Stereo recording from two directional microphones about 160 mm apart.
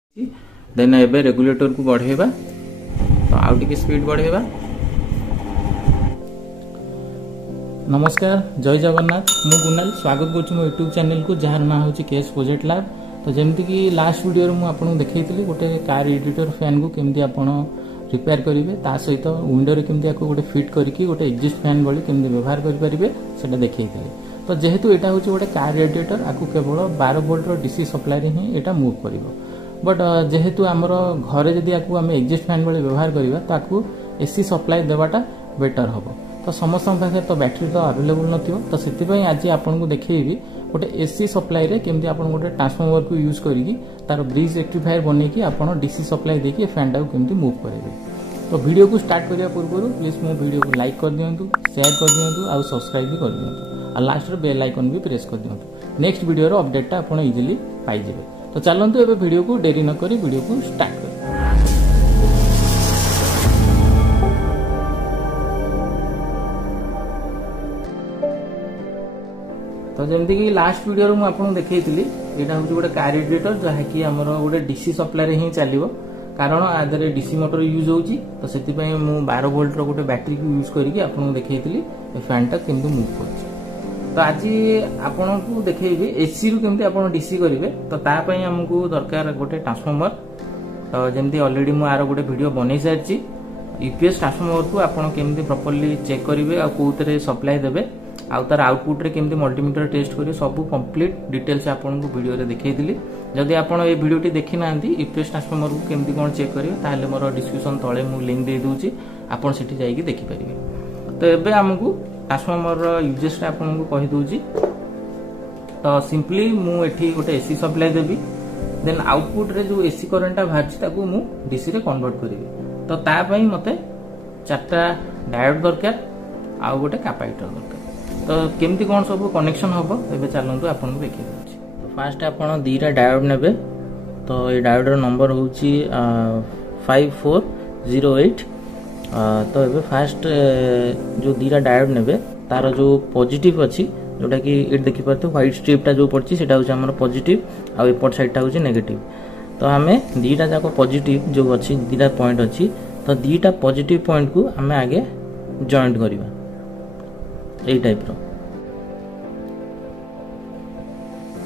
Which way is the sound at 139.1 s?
5° left (ahead or behind).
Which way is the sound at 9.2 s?
Centre (ahead or behind).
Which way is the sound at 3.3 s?
Centre (ahead or behind).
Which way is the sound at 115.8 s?
10° right (ahead or behind).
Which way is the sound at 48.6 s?
30° right (ahead or behind).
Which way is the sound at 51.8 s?
Centre (ahead or behind).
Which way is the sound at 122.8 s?
Centre (ahead or behind).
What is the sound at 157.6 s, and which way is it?
Speech, centre (ahead or behind).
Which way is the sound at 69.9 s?
25° right (ahead or behind).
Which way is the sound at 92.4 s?
10° right (ahead or behind).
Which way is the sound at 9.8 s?
45° right (ahead or behind).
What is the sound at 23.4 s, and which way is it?
Speech, 30° right (ahead or behind).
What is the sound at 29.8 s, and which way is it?
Speech, 30° right (ahead or behind).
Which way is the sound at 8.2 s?
30° right (ahead or behind).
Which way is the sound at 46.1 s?
25° right (ahead or behind).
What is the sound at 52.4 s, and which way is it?
A man's voice, 30° right (ahead or behind).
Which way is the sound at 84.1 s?
20° right (ahead or behind).